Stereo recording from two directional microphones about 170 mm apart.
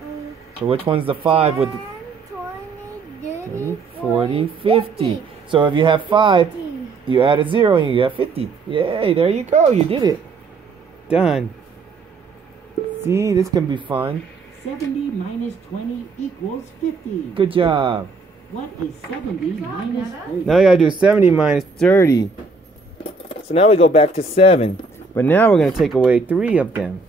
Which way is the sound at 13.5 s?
25° right (ahead or behind).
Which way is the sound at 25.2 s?
10° left (ahead or behind).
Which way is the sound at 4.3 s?
35° right (ahead or behind).